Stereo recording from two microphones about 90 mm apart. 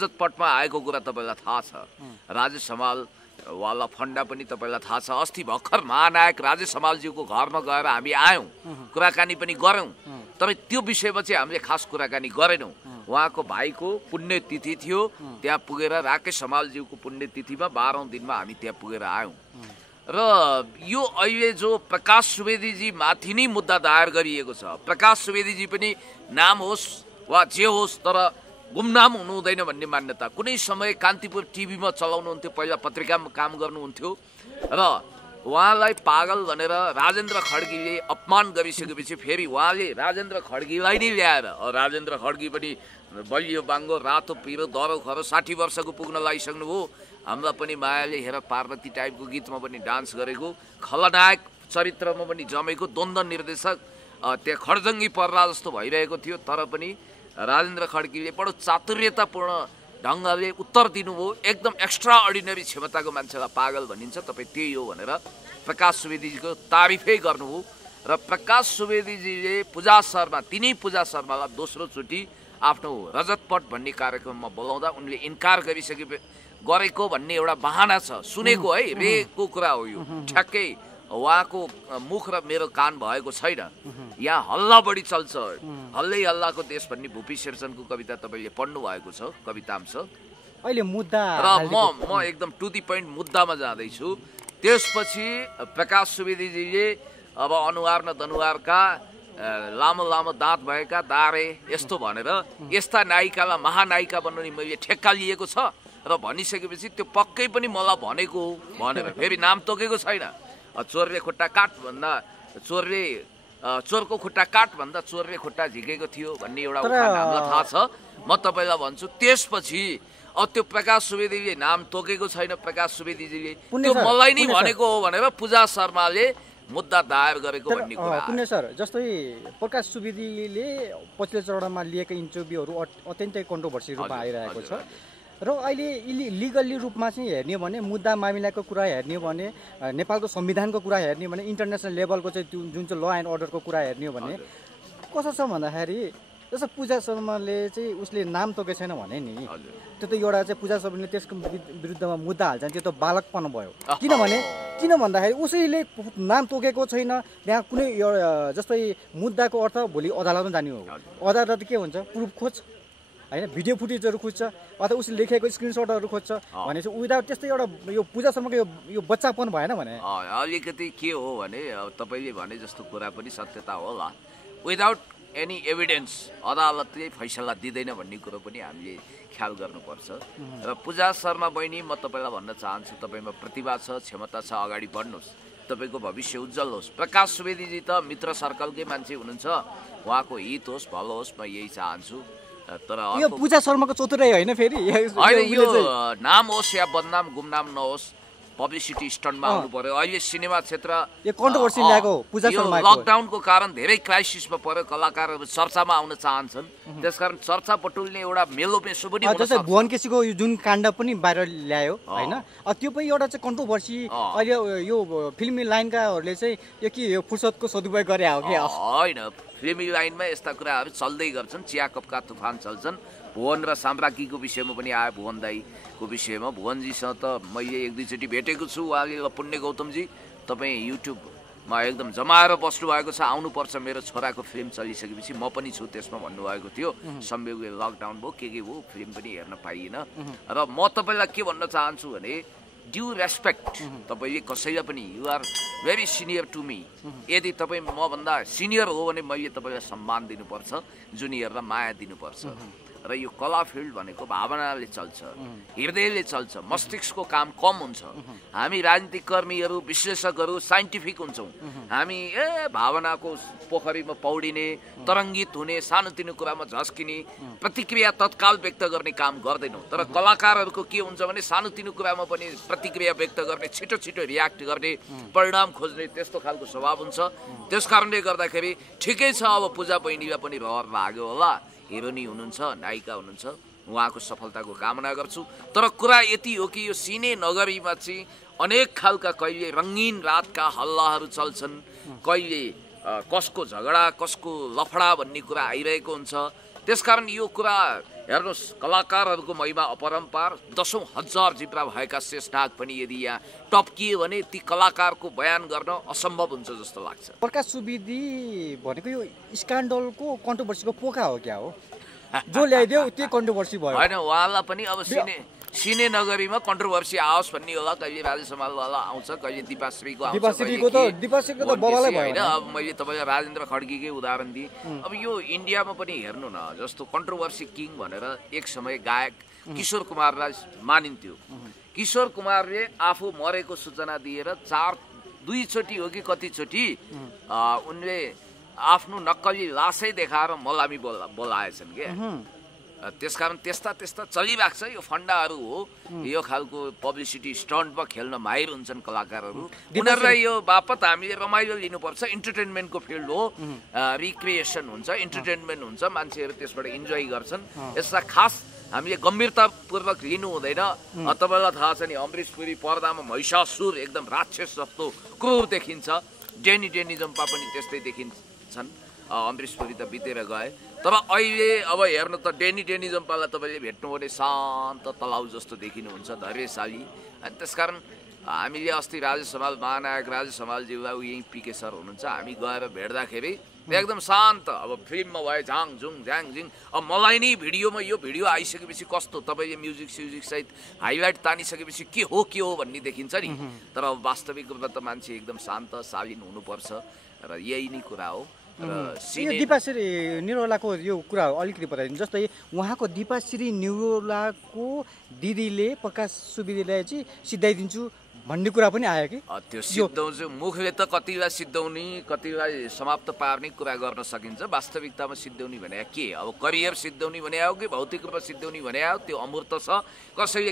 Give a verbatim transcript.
पटमा आएको कुरा तपाईलाई थाहा छ। राजेश समाल वाला फन्डा पनि तपाईलाई थाहा छ। अस्ति भर्खर महानायक राजेश समालज्यूको घरमा गएर हामी आयौँ, कुराकानी पनि गऱ्यौँ। तर त्यो विषयमा चाहिँ हामीले खास कुराकानी गरेनौँ। उहाँको भाइको पुण्यतिथि थियो, त्यहाँ पुगेर राकेश समालज्यूको पुण्यतिथिमा बाह्रौँ दिनमा हामी त्यहाँ पुगेर आयौँ। र यो अहिले जो प्रकाश सुवेदीजी माथि नै मुद्दा दायर गरिएको छ, प्रकाश सुवेदीजी पनि नाम होस् वा जे होस् तर गुमनाम हुनु हुँदैन भन्ने मान्यता। कुनै समय कान्तिपुर टिभीमा चलाउनुहुन्थ्यो, पहिला पत्रिकामा काम गर्नुहुन्थ्यो र उहाँलाई पागल भनेर राजेन्द्र खड्गीले अपमान गरिसकेपछि फेरि उहाँले राजेन्द्र खड्गीलाई नै ल्याएर, राजेन्द्र खड्गी पनि बलियो बाङ्गो रातो पिरो दरो खरो साठी वर्षको पुग्न लागिसक्नुभयो। हामीलाई पनि मायाले हेर पार्वती टाइपको गीतमा पनि डान्स गरेको, खलनायक चरित्रमा पनि जमेको, द्वन्द निर्देशक त्यहाँ खड्जङ्गी पर्ला जस्तो भइरहेको थियो। तर पनि राजेन्द्र खड्गीले बडो चातुर्यतापूर्ण ढङ्गले उत्तर दिनुभयो। एकदम एक्स्ट्रा अर्डिनरी क्षमताको मान्छेलाई पागल भनिन्छ, तपाईँ त्यही हो भनेर प्रकाश सुवेदीजीको तारिफै गर्नुभयो। र प्रकाश सुवेदीजीले पूजा शर्मा, तिनै पूजा शर्मालाई दोस्रोचोटि आफ्नो रजतपट भन्ने कार्यक्रममा बोलाउँदा उनले इन्कार गरिसके गरेको भन्ने एउटा बहाना छ, सुनेको है, रेको कुरा हो यो। ठ्याक्कै उहाँको मुख र मेरो कान भएको छैन। यहाँ हल्ला बढी चल्छ, हल्लै हल्लाको देश भन्ने भूपी शेरचनको कविता तपाईँले पढ्नु भएको छ, कवितांश। अहिले मुद्दा र म म एकदम टु दी पोइन्ट मुद्दामा जाँदैछु। त्यसपछि प्रकाश सुवेदीजीले अब अनुहार न दनुहारका लामो लामो दाँत भएका दारे यस्तो भनेर यस्ता नायिकालाई महानायिका बनाउने मैले ठेक्का लिएको छ र भनिसकेपछि त्यो पक्कै पनि मलाई भनेको हो भनेर फेरि नाम तोकेको छैन। चोरले खुट्टा काट भन्दा चोरले चोरको खुट्टा काट भन्दा चोरले खुट्टा झिकेको थियो भन्ने एउटा उखान हामीलाई थाहा छ। म तपाईँलाई भन्छु त्यसपछि अब त्यो प्रकाश सुवेदीले नाम तोकेको छैन। प्रकाश सुवेदीजीले त्यो मलाई नै भनेको हो भनेर पूजा शर्माले मुद्दा दायर गरेको भन्ने कुरा। पुण्य सर, जस्तै प्रकाश सुवेदीले पछिल्लो चरणमा लिएका इन्टरभ्यूहरू अत्यन्तै कन्ट्रोभर्सी रूपमा आइरहेको छ र अहिले लिगल्ली रूपमा चाहिँ हेर्ने भने मुद्दा मामिलाको कुरा हेर्ने भने नेपालको संविधानको कुरा हेर्ने भने इन्टरनेसनल लेभलको चाहिँ जुन चाहिँ ल एन्ड अर्डरको कुरा हेर्ने हो भने कसो छ भन्दाखेरि जस्तो पूजा शर्माले चाहिँ उसले नाम तोकेको छैन भने नि त्यो त एउटा चाहिँ पूजा शर्माले त्यसको विरुद्धमा मुद्दा हाल्छ त्यो त बालकपन भयो। किनभने किन भन्दाखेरि उसैले नाम तोकेको छैन। यहाँ कुनै जस्तै मुद्दाको अर्थ भोलि अदालतमा जाने हो, अदालत के हुन्छ प्रुफ खोज होइन, भिडियो फुटेजहरू खोज्छ अथवा उसले लेखेको स्क्रिनसटहरू खोज्छ भनेपछि विदाउट त्यस्तै एउटा यो पूजा शर्माको यो यो बच्चापन भएन भने अलिकति के हो भने तपाईँले भने जस्तो कुरा पनि सत्यता होला। विदाउट एनी एभिडेन्स अदालतले फैसला दिँदैन भन्ने कुरो पनि हामीले ख्याल गर्नुपर्छ। र पूजा शर्मा बहिनी, म तपाईँलाई भन्न चाहन्छु तपाईँमा प्रतिभा छ, क्षमता छ, अगाडि बढ्नुहोस्, तपाईँको भविष्य उज्जवल होस्। प्रकाश सुवेदीजी त मित्र सर्कलकै मान्छे हुनुहुन्छ, उहाँको हित होस् भलो होस्, म यही चाहन्छु। तर यो पूजा शर्माको चतुराई होइन, फेरि यो नाम होस् या बदनाम गुमनाम नहोस्, पब्लिसिटी स्टन्टमा आउनु पर्यो। अहिले सिनेमा क्षेत्र यो कन्ट्रोभर्सी ल्याएको पूजा शर्माको लकडाउनको कारण धेरै क्राइसिसमा पर्यो, कलाकारहरू चर्चामा आउन चाहन्छन्, त्यसकारण चर्चा बटुल्ने एउटा मेलो मेसो पनि हुन्छ। जस्तै भुवन केसीको जुन काण्ड पनि बाहिर ल्यायो होइन, त्यो पनि एउटा चाहिँ कन्ट्रोभर्सी। अहिले यो फिल्मी लाइनकाहरूले चाहिँ यो के यो फुर्सदको सदुपयोग गरे हो कि होइन, फिल्मी लाइनमा यस्ता कुराहरू चल्दै गर्छन्, चिया कपका तुफान चल्छन्। भुवन र साम्पाकीको विषयमा पनि आयो, भुवन दाईको विषयमा। भुवनजीसँग त मैले एक दुईचोटि भेटेको छु। उहाँले पुण्य गौतमजी तपाईँ युट्युबमा एकदम जमाएर बस्नु भएको छ, आउनुपर्छ, मेरो छोराको फिल्म चलिसकेपछि म पनि छु त्यसमा भन्नुभएको थियो। संयोगले लकडाउन भयो, के के भयो, फिल्म पनि हेर्न पाइएन। र म तपाईँलाई के भन्न चाहन्छु भने ड्यु रेस्पेक्ट, तपाईँले कसैलाई पनि you are very senior to me. यदि तपाईँ मभन्दा सिनियर हो भने मैले तपाईँलाई सम्मान दिनुपर्छ, जुनियरलाई माया दिनुपर्छ। र यो कला फिल्ड भनेको भावनाले चल्छ, हृदयले चल्छ, मस्तिष्कको काम कम हुन्छ। हामी राजनीतिक कर्मीहरू, विश्लेषकहरू साइन्टिफिक हुन्छौँ। हामी ए भावनाको पोखरीमा पौडिने, तरङ्गित हुने, सानोतिनो कुरामा झस्किने, प्रतिक्रिया तत्काल व्यक्त गर्ने काम गर्दैनौँ। तर कलाकारहरूको के हुन्छ भने सानोतिनो कुरामा पनि प्रतिक्रिया व्यक्त गर्ने, छिटो छिटो रियाक्ट गर्ने, परिणाम खोज्ने, त्यस्तो खालको स्वभाव हुन्छ। त्यस कारणले गर्दाखेरि ठिकै छ, अब पूजा बहिनीलाई पनि रहर लाग्यो होला, हिरोनी हुनुहुन्छ, नायिका हुनुहुन्छ, उहाँको सफलताको कामना गर्छु। तर कुरा यति हो कि यो सिने नगरीमा चाहिँ अनेक खालका कहिले रङ्गीन रातका हल्लाहरू चल्छन्, कहिले कसको झगडा, कसको लफडा भन्ने कुरा आइरहेको हुन्छ। त्यसकारण यो कुरा हेर्नुहोस्, कलाकारहरूको महिमा अपरम्पार, दसौँ हजार जिब्रा भएका शेषनाग पनि यदि यहाँ टप्कियो भने ती कलाकारको बयान गर्न असम्भव हुन्छ जस्तो लाग्छ। प्रकाश सुवेदी भनेको यो स्क्यान्डलको कन्ट्रोभर्सीको पोका हो क्या हो, जो ल्याइदियो त्यो कन्ट्रोभर्सी भयो होइन? उहाँलाई पनि अब सिने सिने नगरीमा कन्ट्रोभर्सी आओस् भन्ने होला। कहिले राजेश समालवाला आउँछ, कहिले दिपाश्रीको आउँछ, दिपाश्रीको त दिपाश्रीको त बबालै भयो होइन। अब मैले तपाईँलाई राजेन्द्र खड्गीकै उदाहरण दिएँ। अब यो इन्डियामा पनि हेर्नु न, जस्तो कन्ट्रोभर्सी किङ भनेर एक समय गायक किशोर कुमारलाई मानिन्थ्यो। किशोर कुमारले आफू मरेको सूचना दिएर चार दुईचोटि हो कि कतिचोटि उनले आफ्नो नक्कली लासै देखाएर मलामी बोला बोलाएछन् क्या। त्यसकारण त्यस्ता त्यस्ता चलिरहेको छ। यो फन्डाहरू हो, यो खालको पब्लिसिटी स्टन्टमा खेल्न माहिर हुन्छन् कलाकारहरू। उनीहरूलाई यो बापत हामीले रमाइलो लिनुपर्छ। इन्टरटेनमेन्टको फिल्ड हो, रिक्रिएसन हुन्छ, इन्टरटेनमेन्ट हुन्छ, मान्छेहरू त्यसबाट इन्जोय गर्छन्। यसलाई खास हामीले गम्भीरतापूर्वक लिनु हुँदैन। तपाईँलाई थाहा छ नि, अमरीश पुरी पर्दामा महिषासुर एकदम राक्षस जस्तो क्रूर देखिन्छ, डेनी डेनी जम्पा पनि त्यस्तै देखिन्छन्। अमरीश पुरी त बितेर गए, तर अहिले अब हेर्नु त डेनी डेनी जम्पालाई तपाईँले भेट्नु भने शान्त तलाउ जस्तो देखिनुहुन्छ, धैर्यशाली। अनि त्यसकारण हामीले अस्ति राजेश समाल महानायक राजेश समालज्यूलाई यहीँ पिके सर हुनुहुन्छ, हामी गएर भेट्दाखेरि एकदम शान्त। अब फिल्ममा भए झाङ झुङ झ्याङ झिङ, अब मलाई नै भिडियोमा यो भिडियो आइसकेपछि कस्तो तपाईँले म्युजिक स्युजिक सहित हाइलाइट तानिसकेपछि के हो के हो भन्ने देखिन्छ नि। तर अब वास्तविक रूपमा त मान्छे एकदम शान्त शालीन हुनुपर्छ र यही नै कुरा हो। दिपाश्री निरौलाको यो कुरा अलिकति बताइदिनु। जस्तै उहाँको दिपाश्री निरौलाको दिदीले प्रकाश सुवेदीलाई चाहिँ सिद्धाइदिन्छु भन्ने कुरा पनि आयो कि? त्यो सिद्धाउँछु, मुखले त कतिलाई सिद्धाउने, कतिलाई समाप्त पार्ने कुरा गर्न सकिन्छ। वास्तविकतामा सिद्धाउने भने के? अब करियर सिद्धाउने भने आयो कि भौतिक रूपमा सिद्धाउने भने आयो, त्यो अमूर्त छ। कसैले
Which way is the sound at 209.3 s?
15° right (ahead or behind).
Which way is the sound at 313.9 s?
10° left (ahead or behind).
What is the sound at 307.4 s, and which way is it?
Speech, 10° right (ahead or behind).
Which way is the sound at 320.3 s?
15° right (ahead or behind).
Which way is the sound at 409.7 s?
5° left (ahead or behind).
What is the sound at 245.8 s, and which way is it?
A man's voice, 15° left (ahead or behind).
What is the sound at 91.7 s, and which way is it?
Speech, 10° left (ahead or behind).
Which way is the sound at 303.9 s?
5° left (ahead or behind).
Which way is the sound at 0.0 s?
5° left (ahead or behind).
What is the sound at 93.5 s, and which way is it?
A man's voice, centre (ahead or behind).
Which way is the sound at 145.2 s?
15° right (ahead or behind).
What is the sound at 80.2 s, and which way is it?
A man's voice, 10° left (ahead or behind).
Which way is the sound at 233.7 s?
10° left (ahead or behind).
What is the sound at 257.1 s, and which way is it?
A man's voice, 10° left (ahead or behind).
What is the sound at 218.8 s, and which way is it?
A man's voice, 5° left (ahead or behind).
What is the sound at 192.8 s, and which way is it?
A man's voice, 5° left (ahead or behind).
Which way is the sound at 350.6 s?
5° left (ahead or behind).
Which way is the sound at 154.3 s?
Centre (ahead or behind).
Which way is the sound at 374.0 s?
5° left (ahead or behind).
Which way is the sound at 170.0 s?
15° left (ahead or behind).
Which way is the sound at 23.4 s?
10° left (ahead or behind).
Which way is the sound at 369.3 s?
10° left (ahead or behind).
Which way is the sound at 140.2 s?
15° right (ahead or behind).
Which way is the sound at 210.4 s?
10° right (ahead or behind).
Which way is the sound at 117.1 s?
15° left (ahead or behind).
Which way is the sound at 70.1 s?
10° left (ahead or behind).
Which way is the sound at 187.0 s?
10° left (ahead or behind).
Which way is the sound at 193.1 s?
10° right (ahead or behind).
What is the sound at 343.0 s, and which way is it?
Speech, 5° left (ahead or behind).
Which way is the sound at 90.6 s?
15° right (ahead or behind).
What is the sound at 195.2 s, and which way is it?
A man's voice, 5° left (ahead or behind).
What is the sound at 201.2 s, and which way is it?
A man's voice, 10° right (ahead or behind).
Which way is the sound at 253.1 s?
20° left (ahead or behind).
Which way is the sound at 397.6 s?
5° left (ahead or behind).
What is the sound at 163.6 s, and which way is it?
Speech, 20° right (ahead or behind).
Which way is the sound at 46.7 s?
5° left (ahead or behind).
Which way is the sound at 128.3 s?
15° right (ahead or behind).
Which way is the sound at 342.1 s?
10° right (ahead or behind).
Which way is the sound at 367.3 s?
Centre (ahead or behind).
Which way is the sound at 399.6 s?
10° right (ahead or behind).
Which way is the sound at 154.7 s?
20° right (ahead or behind).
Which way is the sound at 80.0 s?
15° right (ahead or behind).